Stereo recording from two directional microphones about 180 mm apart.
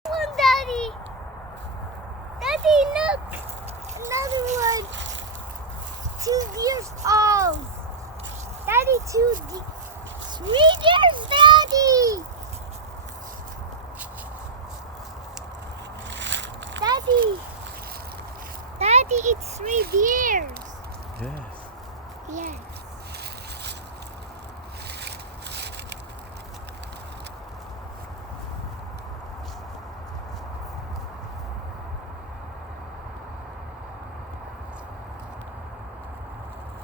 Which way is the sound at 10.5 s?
25° right (ahead or behind).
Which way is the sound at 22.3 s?
45° right (ahead or behind).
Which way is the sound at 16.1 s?
80° right.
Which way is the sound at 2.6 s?
5° right (ahead or behind).